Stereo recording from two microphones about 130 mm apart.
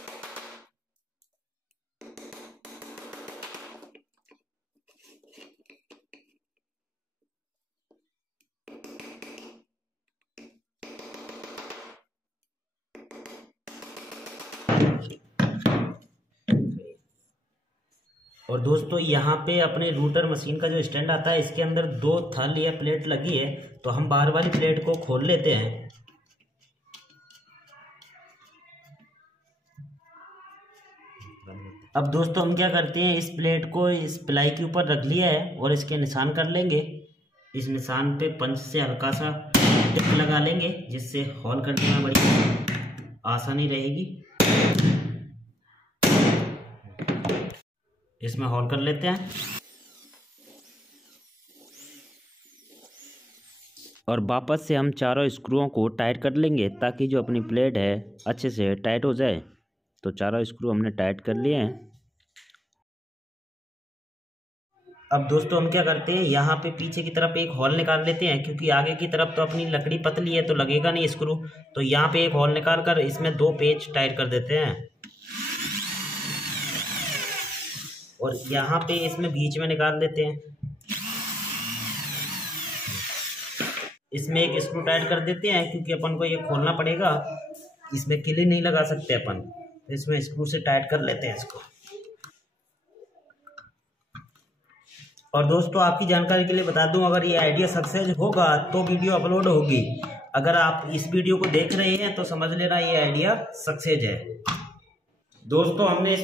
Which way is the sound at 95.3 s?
25° left (ahead or behind).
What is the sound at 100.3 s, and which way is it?
A man's voice, 15° left (ahead or behind).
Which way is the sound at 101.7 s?
20° right (ahead or behind).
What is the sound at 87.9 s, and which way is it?
A man's voice, 25° left (ahead or behind).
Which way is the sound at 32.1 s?
25° right (ahead or behind).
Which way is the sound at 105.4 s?
30° right (ahead or behind).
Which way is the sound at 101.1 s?
5° left (ahead or behind).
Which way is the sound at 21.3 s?
35° right (ahead or behind).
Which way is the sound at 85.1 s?
15° left (ahead or behind).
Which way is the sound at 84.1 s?
10° left (ahead or behind).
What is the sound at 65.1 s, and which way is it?
A man's voice, 25° right (ahead or behind).